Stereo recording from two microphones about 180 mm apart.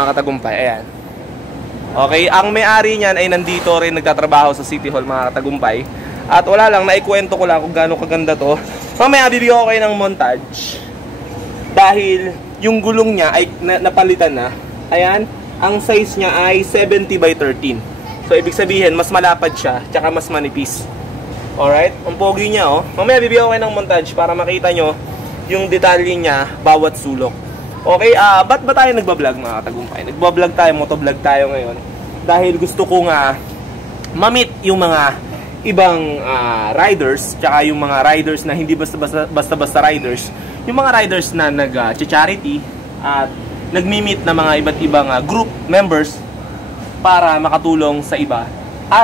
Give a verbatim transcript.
Mga katagumpay, ayan. Okay, ang may-ari niyan ay nandito rin nagtatrabaho sa City Hall, mga katagumpay. At wala lang, naikwento ko lang kung gaano kaganda to. Mamaya bibigyan ko kayo ng montage. Dahil yung gulong niya ay na napalitan na. Ayan, ang size niya ay seventy by thirteen. So ibig sabihin, mas malapad siya, tsaka mas manipis. Alright, ang pogi niya oh. Mamaya bibigyan ko kayo ng montage para makita nyo yung detalye niya bawat sulok. Okay, ah, uh, ba't ba tayo nagbablog mga katagumpay? Nagbablog tayo, motovlog tayo ngayon. Dahil gusto ko nga ma-meet yung mga ibang uh, riders, tsaka yung mga riders na hindi basta-basta riders. Yung mga riders na nag-charity uh, at nagmi-meet na mga iba't ibang uh, group members para makatulong sa iba.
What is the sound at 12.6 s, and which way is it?
A man's voice, 10° right (ahead or behind).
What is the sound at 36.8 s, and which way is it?
A man's voice, 10° right (ahead or behind).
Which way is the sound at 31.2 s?
5° right (ahead or behind).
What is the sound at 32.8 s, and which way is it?
A man's voice, 10° right (ahead or behind).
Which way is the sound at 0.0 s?
15° right (ahead or behind).